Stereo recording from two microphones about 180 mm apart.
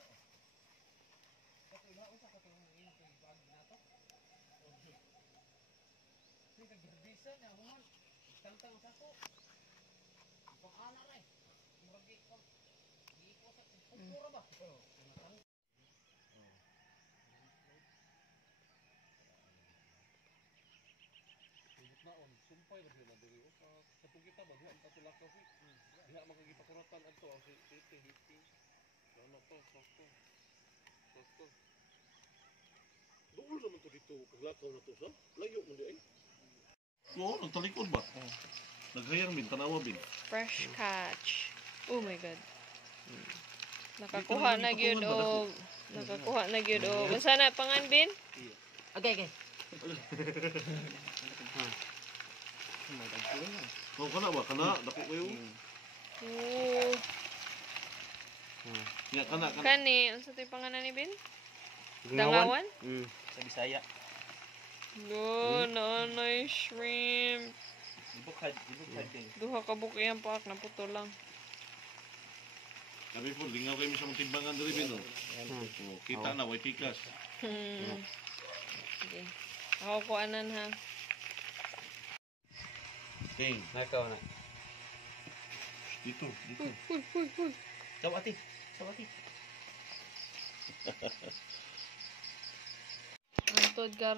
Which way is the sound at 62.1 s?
5° left (ahead or behind).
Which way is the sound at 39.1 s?
25° left (ahead or behind).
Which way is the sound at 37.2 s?
35° left (ahead or behind).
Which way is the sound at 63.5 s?
10° right (ahead or behind).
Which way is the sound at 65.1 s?
Centre (ahead or behind).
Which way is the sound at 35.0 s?
45° left (ahead or behind).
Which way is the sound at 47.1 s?
5° left (ahead or behind).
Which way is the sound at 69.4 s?
5° left (ahead or behind).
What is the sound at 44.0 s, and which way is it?
Speech, centre (ahead or behind).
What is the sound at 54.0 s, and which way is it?
Speech, 5° left (ahead or behind).